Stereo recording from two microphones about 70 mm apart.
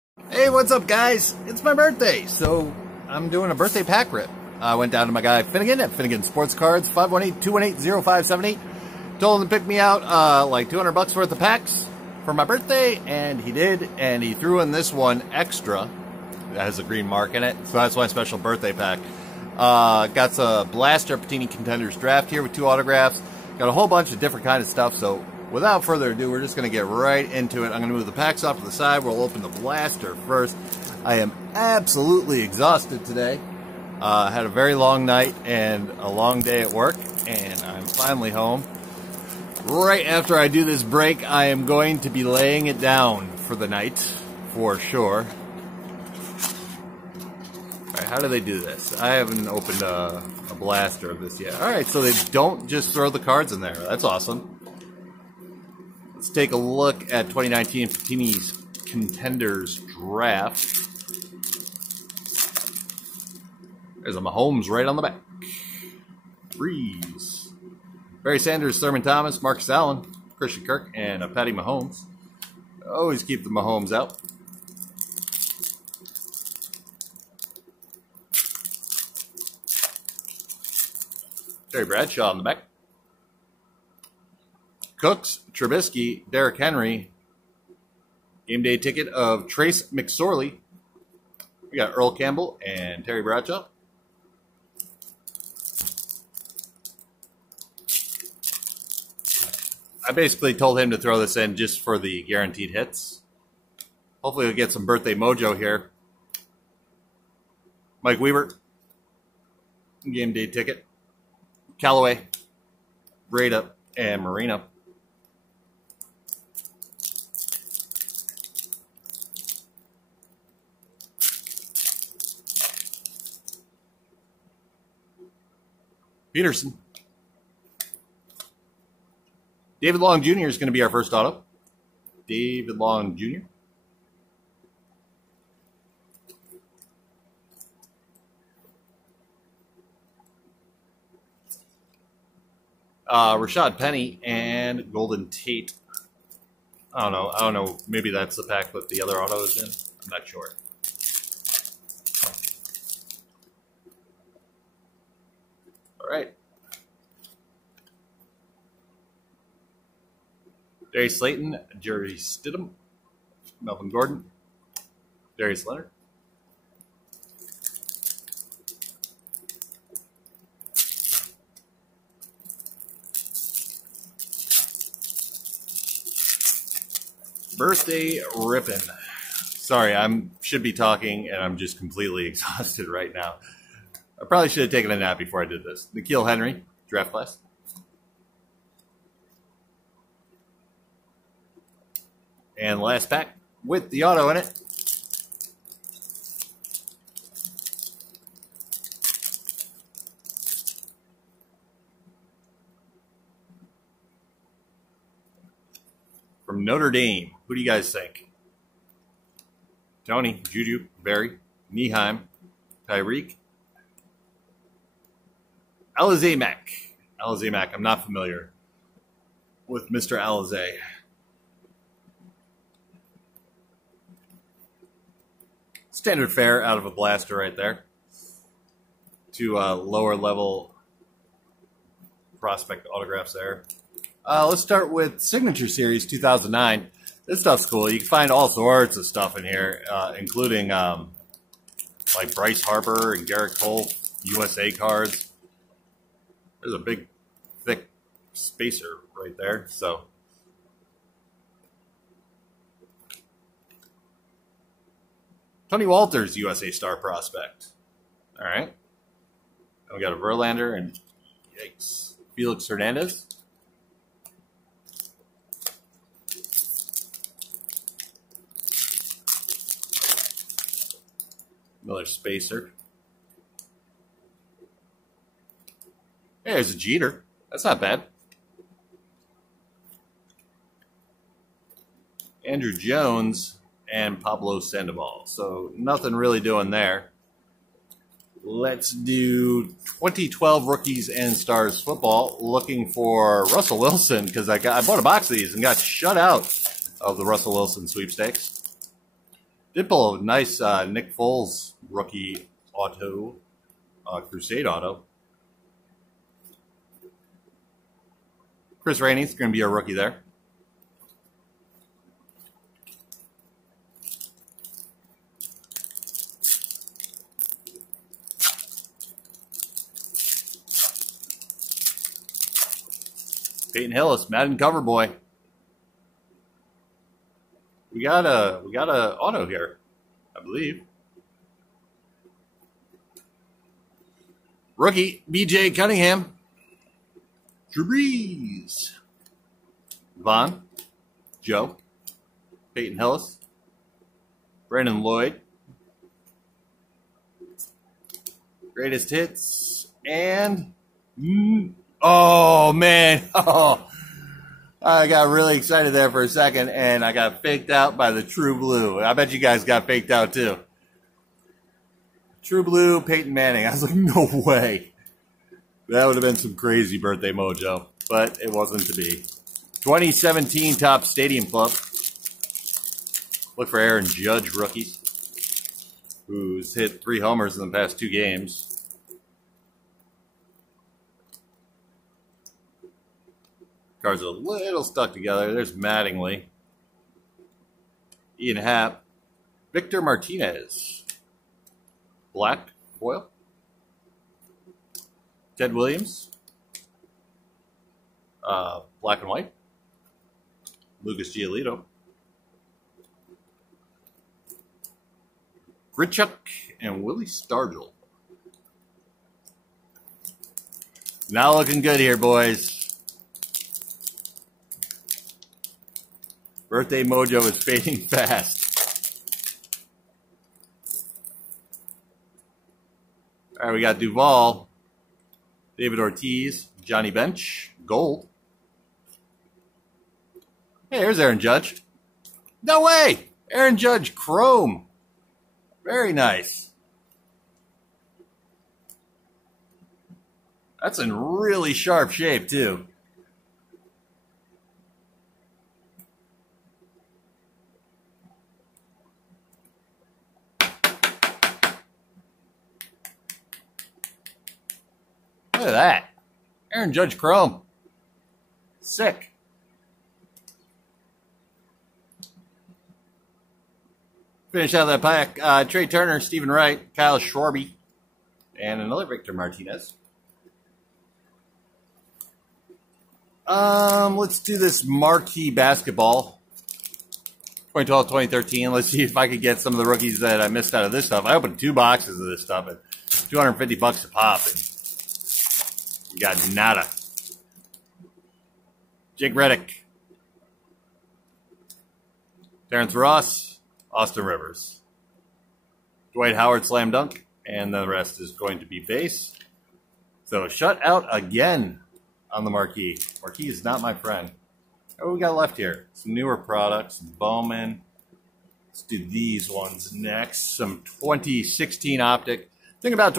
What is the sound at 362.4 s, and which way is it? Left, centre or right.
Speech, right.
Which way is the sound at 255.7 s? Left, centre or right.
Centre.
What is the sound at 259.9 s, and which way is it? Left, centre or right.
Speech, centre.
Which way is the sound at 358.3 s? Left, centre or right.
Right.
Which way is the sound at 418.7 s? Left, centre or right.
Centre.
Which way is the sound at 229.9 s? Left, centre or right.
Left.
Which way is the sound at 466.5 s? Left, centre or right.
Centre.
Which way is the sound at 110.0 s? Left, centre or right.
Centre.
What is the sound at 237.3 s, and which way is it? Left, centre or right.
Speech, right.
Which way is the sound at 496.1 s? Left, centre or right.
Centre.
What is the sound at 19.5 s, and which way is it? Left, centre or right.
Speech, centre.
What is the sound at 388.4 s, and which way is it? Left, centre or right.
Speech, centre.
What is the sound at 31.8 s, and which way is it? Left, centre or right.
Speech, right.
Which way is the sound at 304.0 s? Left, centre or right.
Centre.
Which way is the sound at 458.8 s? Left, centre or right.
Right.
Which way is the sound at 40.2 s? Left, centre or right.
Centre.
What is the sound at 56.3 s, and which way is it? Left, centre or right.
Speech, centre.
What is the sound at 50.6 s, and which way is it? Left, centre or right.
Speech, right.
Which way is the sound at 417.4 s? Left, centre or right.
Centre.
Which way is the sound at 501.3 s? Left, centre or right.
Right.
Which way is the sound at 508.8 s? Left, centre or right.
Right.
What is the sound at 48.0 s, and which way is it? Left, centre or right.
Speech, right.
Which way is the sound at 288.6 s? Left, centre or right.
Right.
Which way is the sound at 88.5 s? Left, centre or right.
Centre.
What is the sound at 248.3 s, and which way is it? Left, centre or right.
Speech, centre.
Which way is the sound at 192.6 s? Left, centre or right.
Centre.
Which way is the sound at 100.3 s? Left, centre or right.
Centre.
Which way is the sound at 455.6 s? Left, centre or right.
Centre.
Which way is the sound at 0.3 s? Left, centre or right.
Centre.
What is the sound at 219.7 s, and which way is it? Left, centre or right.
Speech, centre.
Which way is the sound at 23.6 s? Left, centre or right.
Right.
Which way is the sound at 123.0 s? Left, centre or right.
Right.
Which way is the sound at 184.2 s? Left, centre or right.
Centre.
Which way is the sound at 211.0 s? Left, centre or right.
Centre.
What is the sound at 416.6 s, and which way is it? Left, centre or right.
Speech, right.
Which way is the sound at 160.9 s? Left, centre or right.
Centre.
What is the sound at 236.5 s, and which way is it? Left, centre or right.
Speech, centre.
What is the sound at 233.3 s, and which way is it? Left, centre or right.
Speech, centre.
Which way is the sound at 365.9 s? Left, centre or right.
Right.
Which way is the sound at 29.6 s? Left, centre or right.
Centre.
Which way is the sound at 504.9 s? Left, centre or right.
Right.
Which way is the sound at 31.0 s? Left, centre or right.
Right.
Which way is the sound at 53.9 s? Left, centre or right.
Centre.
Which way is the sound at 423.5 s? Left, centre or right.
Centre.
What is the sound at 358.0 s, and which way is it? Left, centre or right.
Speech, right.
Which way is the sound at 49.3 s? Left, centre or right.
Right.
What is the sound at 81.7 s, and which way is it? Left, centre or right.
Speech, centre.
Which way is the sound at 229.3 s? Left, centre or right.
Centre.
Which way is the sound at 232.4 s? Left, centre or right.
Centre.